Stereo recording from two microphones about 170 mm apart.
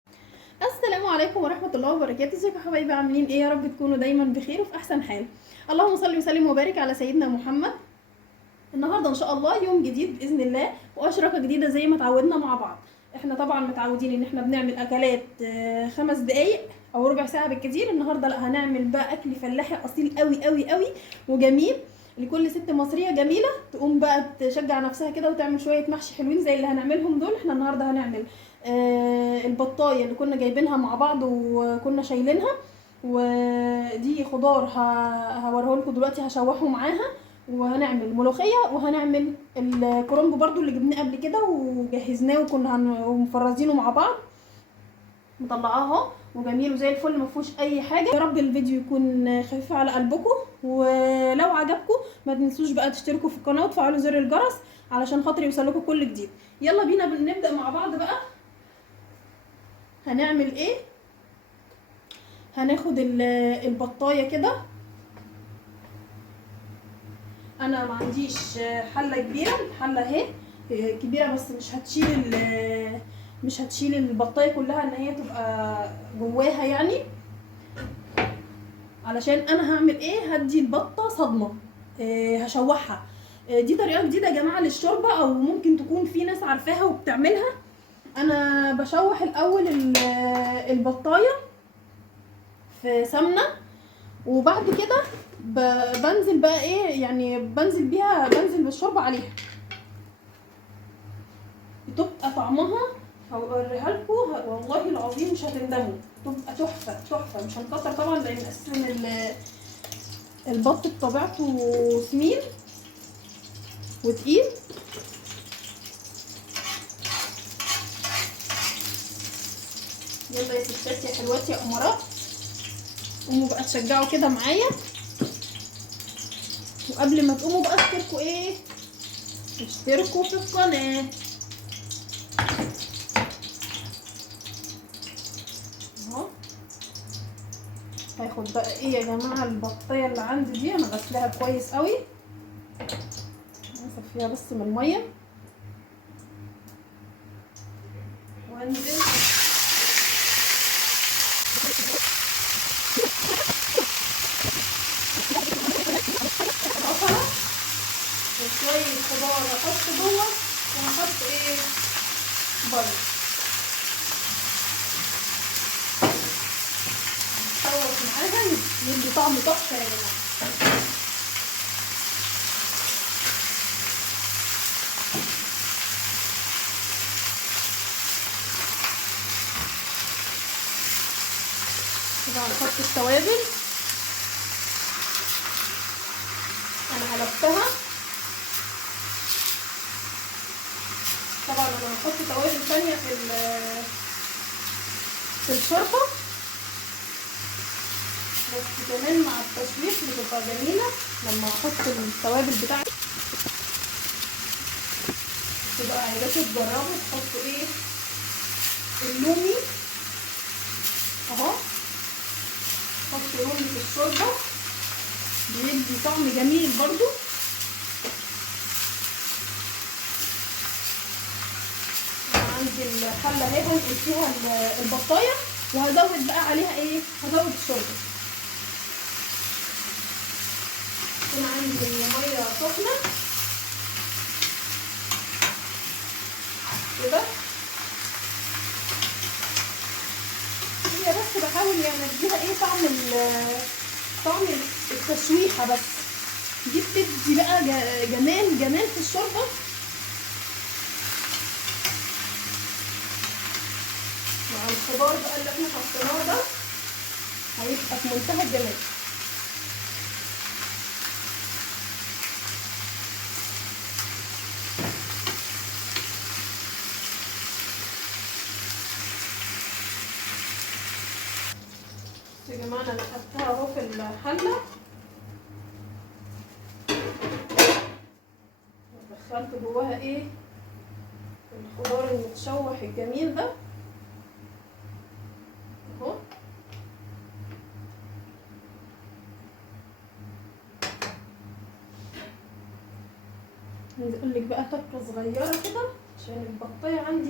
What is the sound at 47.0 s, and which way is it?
Speech, 10° left (ahead or behind).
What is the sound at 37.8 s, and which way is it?
A woman's voice, 30° left (ahead or behind).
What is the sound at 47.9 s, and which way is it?
Speech, 35° left (ahead or behind).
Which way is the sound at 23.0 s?
45° left (ahead or behind).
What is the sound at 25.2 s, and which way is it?
A woman's voice, 45° left (ahead or behind).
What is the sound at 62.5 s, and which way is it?
Speech, 40° left (ahead or behind).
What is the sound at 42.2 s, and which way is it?
A woman's voice, 40° left (ahead or behind).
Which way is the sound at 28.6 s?
35° left (ahead or behind).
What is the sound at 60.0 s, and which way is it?
A woman's voice, 65° left (ahead or behind).